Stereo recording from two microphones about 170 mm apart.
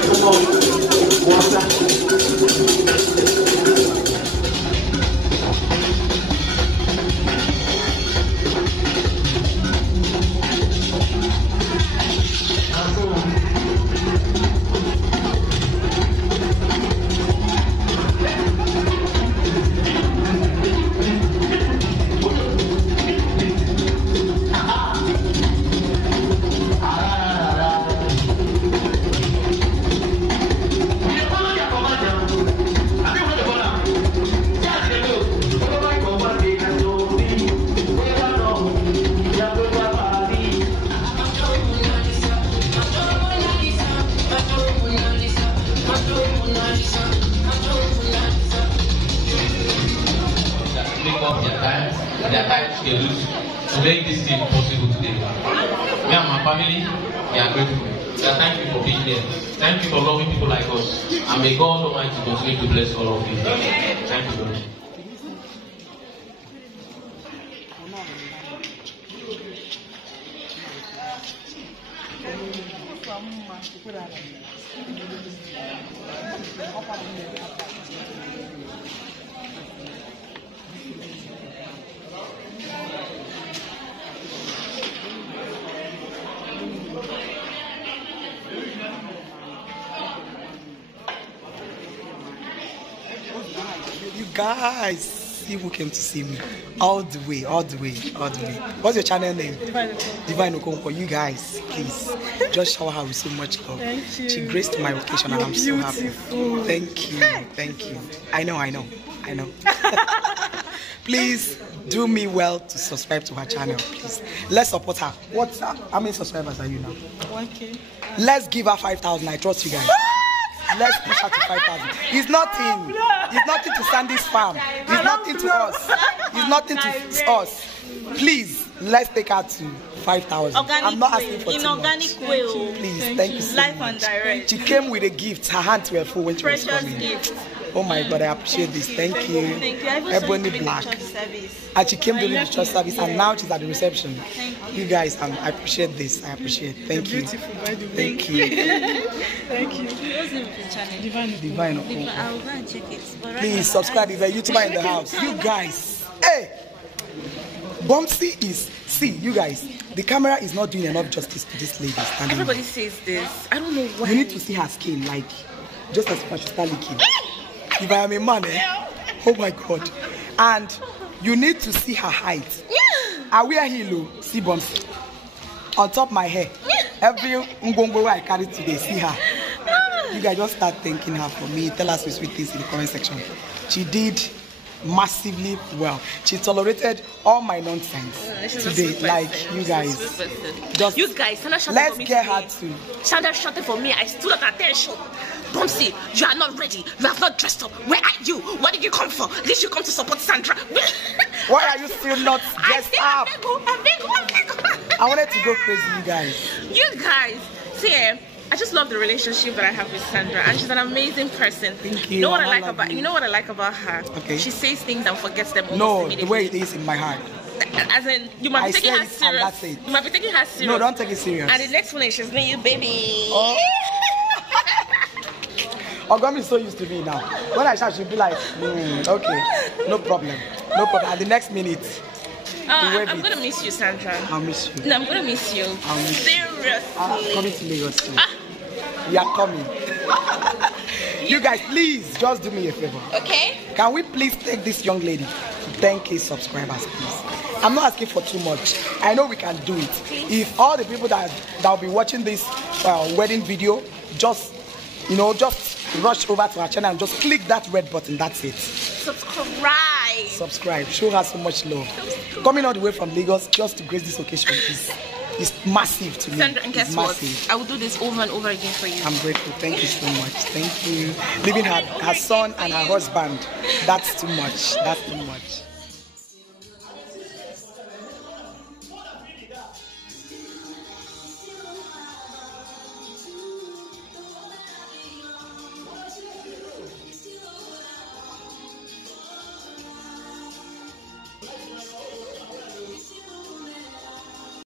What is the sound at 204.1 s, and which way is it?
Snicker, 15° left (ahead or behind).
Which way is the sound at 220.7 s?
5° right (ahead or behind).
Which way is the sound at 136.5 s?
5° left (ahead or behind).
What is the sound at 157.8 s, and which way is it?
Speech, 5° right (ahead or behind).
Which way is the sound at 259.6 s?
15° left (ahead or behind).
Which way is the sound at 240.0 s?
10° right (ahead or behind).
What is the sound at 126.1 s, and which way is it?
Chuckle, 10° left (ahead or behind).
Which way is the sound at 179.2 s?
10° left (ahead or behind).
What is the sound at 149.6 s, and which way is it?
Speech, 40° left (ahead or behind).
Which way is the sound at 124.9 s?
10° left (ahead or behind).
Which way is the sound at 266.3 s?
20° left (ahead or behind).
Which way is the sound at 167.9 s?
10° right (ahead or behind).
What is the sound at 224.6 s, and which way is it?
Snicker, 20° left (ahead or behind).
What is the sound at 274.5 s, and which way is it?
A man's voice, centre (ahead or behind).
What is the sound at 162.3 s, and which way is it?
Speech, 10° left (ahead or behind).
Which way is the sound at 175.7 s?
10° right (ahead or behind).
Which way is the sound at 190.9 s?
10° left (ahead or behind).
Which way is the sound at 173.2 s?
10° right (ahead or behind).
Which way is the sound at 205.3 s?
15° left (ahead or behind).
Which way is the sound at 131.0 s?
15° right (ahead or behind).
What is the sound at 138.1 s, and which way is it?
Speech, 10° right (ahead or behind).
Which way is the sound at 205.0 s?
10° right (ahead or behind).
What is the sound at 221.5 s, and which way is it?
A woman's voice, 20° left (ahead or behind).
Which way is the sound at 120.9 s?
15° left (ahead or behind).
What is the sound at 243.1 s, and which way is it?
Speech, 5° left (ahead or behind).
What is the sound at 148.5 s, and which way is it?
Speech, 30° left (ahead or behind).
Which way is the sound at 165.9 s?
Centre (ahead or behind).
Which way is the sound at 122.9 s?
10° left (ahead or behind).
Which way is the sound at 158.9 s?
10° right (ahead or behind).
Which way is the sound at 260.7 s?
5° right (ahead or behind).